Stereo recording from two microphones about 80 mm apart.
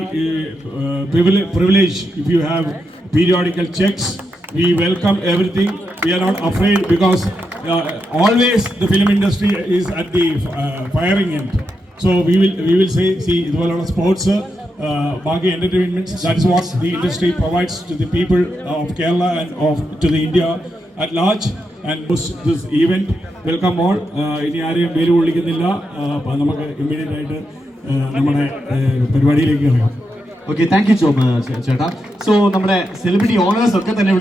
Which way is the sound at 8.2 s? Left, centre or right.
Centre.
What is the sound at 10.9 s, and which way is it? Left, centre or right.
A man's voice, centre.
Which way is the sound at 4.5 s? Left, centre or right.
Centre.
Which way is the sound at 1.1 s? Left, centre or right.
Centre.